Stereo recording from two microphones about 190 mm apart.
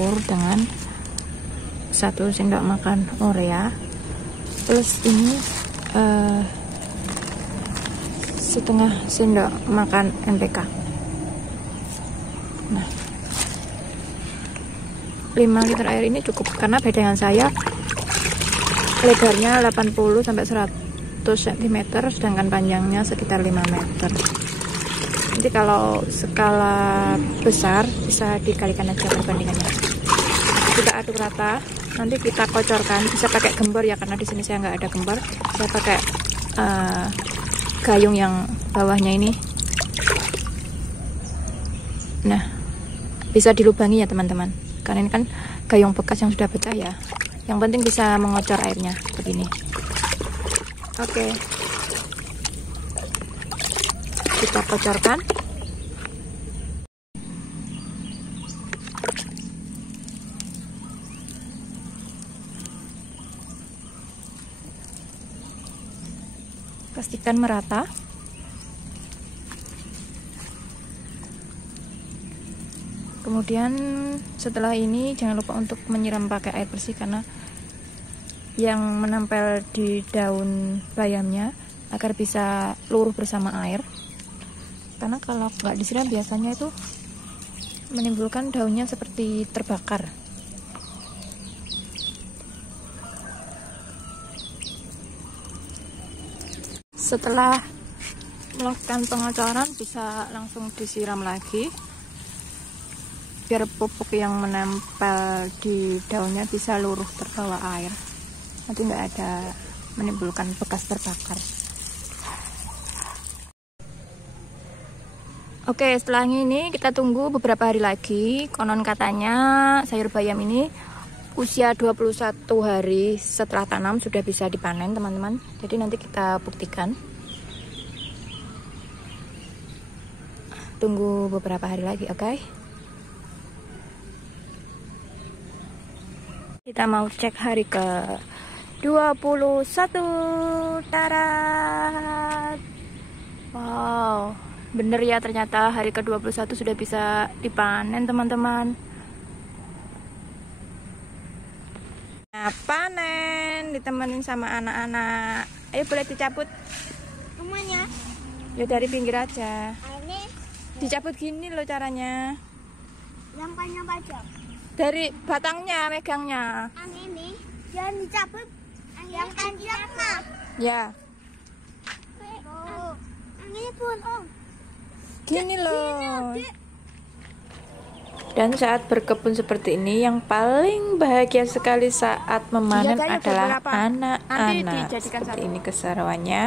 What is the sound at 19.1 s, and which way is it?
Speech, centre (ahead or behind).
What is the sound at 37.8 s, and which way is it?
Speech, centre (ahead or behind).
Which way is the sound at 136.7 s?
10° left (ahead or behind).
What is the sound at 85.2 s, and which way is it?
Speech, 30° right (ahead or behind).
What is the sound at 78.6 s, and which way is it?
Speech, 10° left (ahead or behind).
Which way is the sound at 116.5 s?
5° right (ahead or behind).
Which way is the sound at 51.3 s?
15° left (ahead or behind).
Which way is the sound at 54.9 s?
5° left (ahead or behind).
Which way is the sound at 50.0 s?
Centre (ahead or behind).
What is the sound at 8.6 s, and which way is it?
A woman's voice, 30° right (ahead or behind).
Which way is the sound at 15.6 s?
Centre (ahead or behind).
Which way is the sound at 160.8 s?
5° left (ahead or behind).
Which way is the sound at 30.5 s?
10° left (ahead or behind).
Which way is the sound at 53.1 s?
25° left (ahead or behind).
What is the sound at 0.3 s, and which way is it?
A woman's voice, 20° right (ahead or behind).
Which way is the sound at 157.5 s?
30° left (ahead or behind).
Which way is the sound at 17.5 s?
Centre (ahead or behind).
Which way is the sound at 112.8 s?
10° left (ahead or behind).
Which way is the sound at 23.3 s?
15° right (ahead or behind).